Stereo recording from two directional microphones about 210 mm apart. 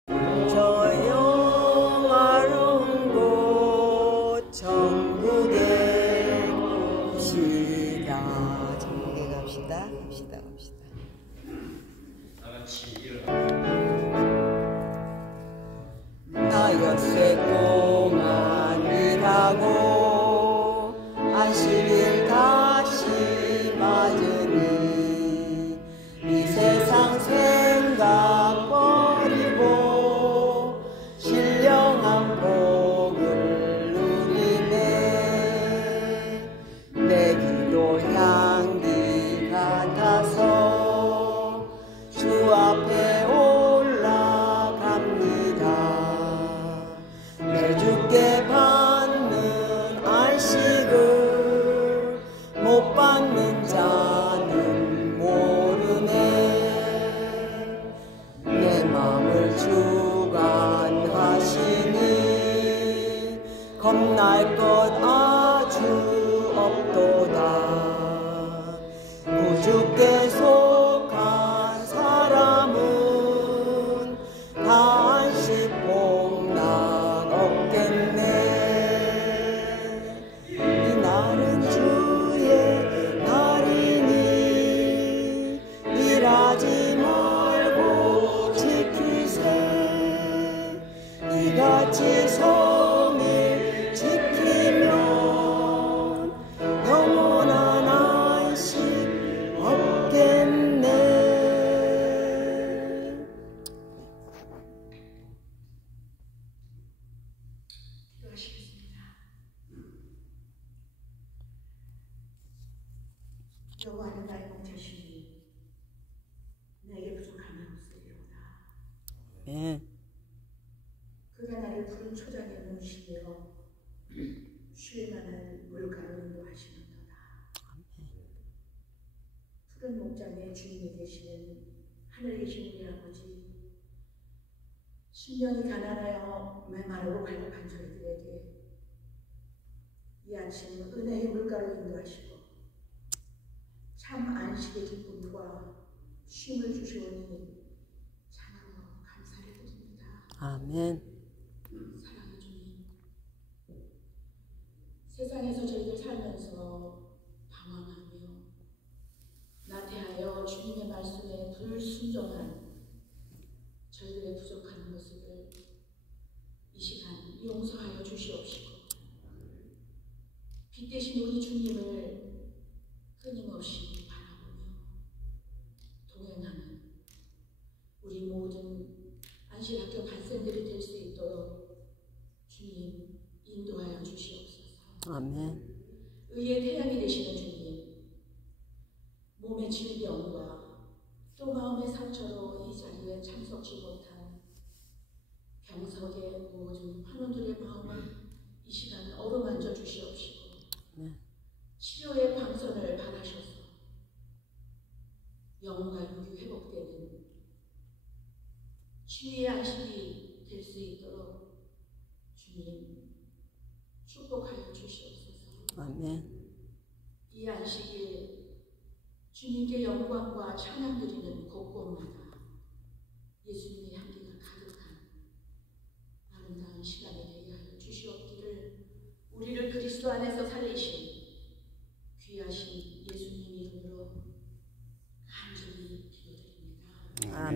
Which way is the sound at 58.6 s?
15° right (ahead or behind).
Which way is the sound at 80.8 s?
15° right (ahead or behind).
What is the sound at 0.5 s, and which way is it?
Music, 10° right (ahead or behind).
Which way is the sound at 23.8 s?
20° right (ahead or behind).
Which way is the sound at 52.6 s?
15° right (ahead or behind).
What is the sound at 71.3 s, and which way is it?
Music, 15° right (ahead or behind).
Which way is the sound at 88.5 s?
15° right (ahead or behind).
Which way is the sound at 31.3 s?
20° right (ahead or behind).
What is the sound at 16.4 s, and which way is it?
Music, 15° right (ahead or behind).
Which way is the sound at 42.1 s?
15° right (ahead or behind).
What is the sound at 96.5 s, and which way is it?
Music, 15° right (ahead or behind).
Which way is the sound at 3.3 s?
10° right (ahead or behind).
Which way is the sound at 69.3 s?
15° right (ahead or behind).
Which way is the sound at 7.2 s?
10° right (ahead or behind).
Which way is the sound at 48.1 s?
15° right (ahead or behind).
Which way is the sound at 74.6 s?
15° right (ahead or behind).